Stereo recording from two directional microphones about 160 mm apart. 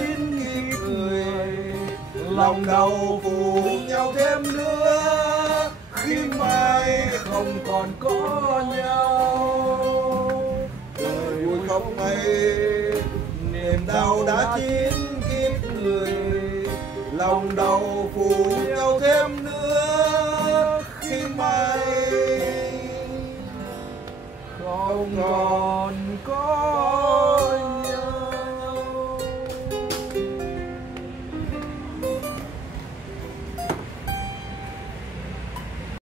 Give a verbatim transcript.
khi cười, lòng đau phụ nhau thêm nữa khi mai không còn có nhau. Đời vui không hay, niềm đau đã chín kiếp người, lòng đau phụ nhau thêm nữa khi mai không còn có nhau.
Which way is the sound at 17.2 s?
25° right (ahead or behind).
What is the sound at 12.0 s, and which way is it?
Music, 25° right (ahead or behind).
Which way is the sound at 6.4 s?
25° right (ahead or behind).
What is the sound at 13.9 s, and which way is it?
Music, 25° right (ahead or behind).